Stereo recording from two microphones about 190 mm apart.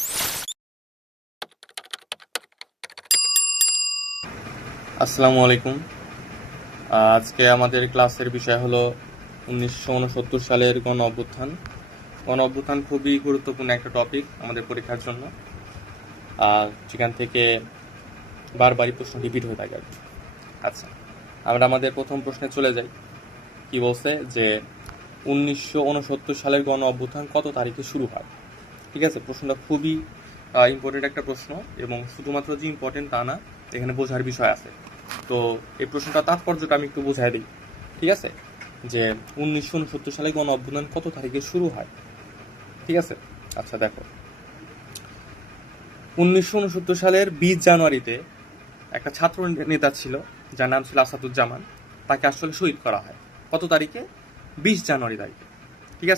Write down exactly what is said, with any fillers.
আসসালামু আলাইকুম। আজকে আমাদের ক্লাসের বিষয় হলো উনিশশো উনসত্তর সালের গণ অভ্যুত্থান। গণ অভ্যুত্থান খুবই গুরুত্বপূর্ণ একটা টপিক আমাদের পরীক্ষার জন্য, আর যেখান থেকে বারবারই প্রশ্ন রিপিট হয়ে থাকে। আচ্ছা, আমরা আমাদের প্রথম প্রশ্নে চলে যাই। কি বলছে যে উনিশশো উনসত্তর সালের গণ অভ্যুত্থান কত তারিখে শুরু হয়? ঠিক আছে, প্রশ্নটা খুবই ইম্পর্টেন্ট একটা প্রশ্ন, এবং শুধুমাত্র যে ইম্পর্টেন্ট তা না, এখানে বোঝার বিষয় আছে। তো এই প্রশ্নটা তাৎপর্যটা আমি একটু বোঝাই দিই। ঠিক আছে, যে উনিশশো উনসত্তর সালে গণ অভ্যুত্থান কত তারিখে শুরু হয়? ঠিক আছে, আচ্ছা দেখো, উনিশশো উনসত্তর সালের বিশ জানুয়ারিতে একটা ছাত্র নেতা ছিল যার নাম ছিল আসাদুজ্জামান। তাকে আসলে শহীদ করা হয় কত তারিখে? বিশ জানুয়ারি তারিখে। ঠিক আছে।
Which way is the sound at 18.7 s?
25° left (ahead or behind).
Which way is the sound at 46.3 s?
25° left (ahead or behind).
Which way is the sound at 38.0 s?
25° left (ahead or behind).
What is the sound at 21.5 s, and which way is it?
Speech, 25° left (ahead or behind).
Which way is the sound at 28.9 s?
25° left (ahead or behind).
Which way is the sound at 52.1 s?
20° left (ahead or behind).